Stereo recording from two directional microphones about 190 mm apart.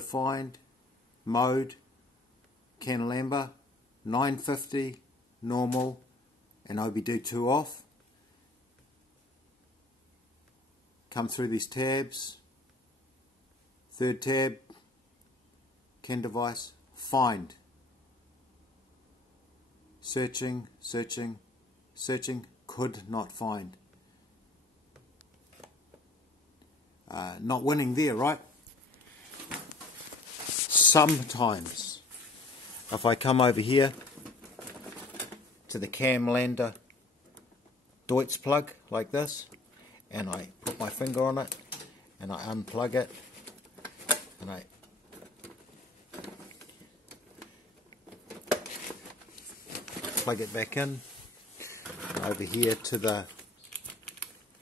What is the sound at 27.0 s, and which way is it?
Speech, 20° left (ahead or behind).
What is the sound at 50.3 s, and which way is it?
Speech, 15° left (ahead or behind).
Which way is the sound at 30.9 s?
15° left (ahead or behind).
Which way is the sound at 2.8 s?
20° left (ahead or behind).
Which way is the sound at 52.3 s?
15° left (ahead or behind).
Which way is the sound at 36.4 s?
10° left (ahead or behind).